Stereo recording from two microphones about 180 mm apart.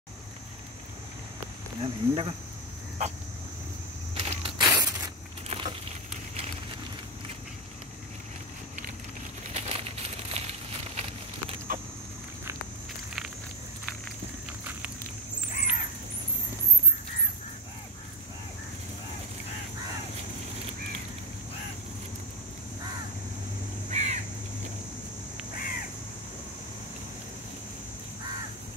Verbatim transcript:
Yan, indah kan.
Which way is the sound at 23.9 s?
40° right (ahead or behind).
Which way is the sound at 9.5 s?
35° right (ahead or behind).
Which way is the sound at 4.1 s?
35° right (ahead or behind).